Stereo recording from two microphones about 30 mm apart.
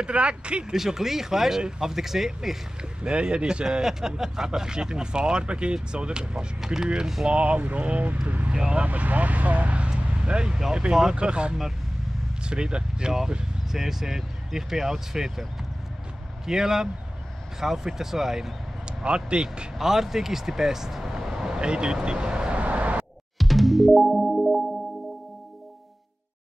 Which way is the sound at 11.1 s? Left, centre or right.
Right.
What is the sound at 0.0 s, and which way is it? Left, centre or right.
Speech, right.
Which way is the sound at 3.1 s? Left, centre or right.
Right.